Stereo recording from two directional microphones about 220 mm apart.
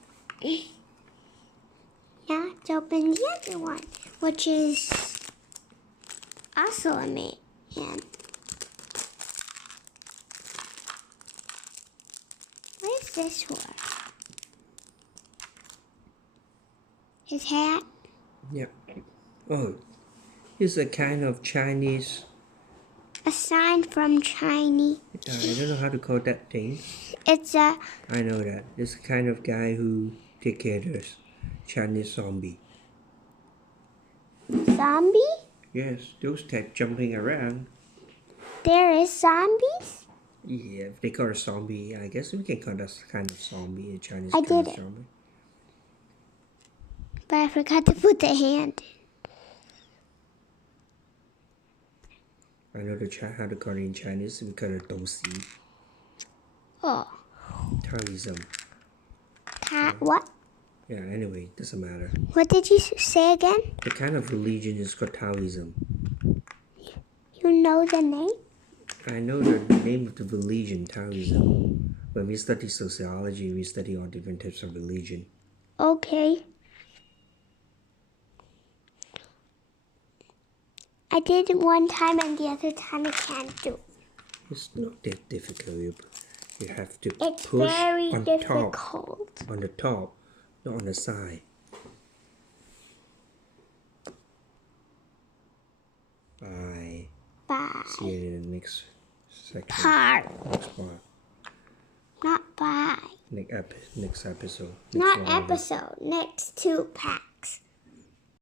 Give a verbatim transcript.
Yeah, let's open the other one, which is also a man. What is this for? His hat? Yep. Oh, it's a kind of Chinese. A sign from Chinese. Uh, I don't know how to call that thing. It's a... I know that. It's the kind of guy who takes care of the Chinese zombie. Zombie? Yes, those that jumping around. There is zombies? Yeah, if they call it a zombie, I guess we can call that kind of zombie, a Chinese I kind did of zombie. But I forgot to put the hand. I know the how to call it in Chinese. We call it Douxi. Oh. Tourism. Ta what? Yeah, anyway, doesn't matter. What did you say again? The kind of religion is called Taoism. You know the name? I know the name of the religion, Taoism. When we study sociology, we study all different types of religion. Okay. I did it one time and the other time I can't do. It's not that difficult. You, you have to it's push very on difficult. Top, on the top, not on the side. Bye. Bye. See you in the next section. Part. Next part. Not bye. Next, epi next episode. Next not episode. Next two packs.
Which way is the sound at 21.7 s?
45° right (ahead or behind).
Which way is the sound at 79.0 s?
25° left (ahead or behind).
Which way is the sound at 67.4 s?
30° left (ahead or behind).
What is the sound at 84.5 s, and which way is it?
Speech, 45° right (ahead or behind).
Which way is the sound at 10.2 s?
10° left (ahead or behind).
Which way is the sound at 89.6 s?
45° right (ahead or behind).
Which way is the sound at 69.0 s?
45° right (ahead or behind).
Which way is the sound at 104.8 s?
25° left (ahead or behind).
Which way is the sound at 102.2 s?
50° left (ahead or behind).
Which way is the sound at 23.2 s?
30° left (ahead or behind).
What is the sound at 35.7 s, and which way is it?
Speech, 40° right (ahead or behind).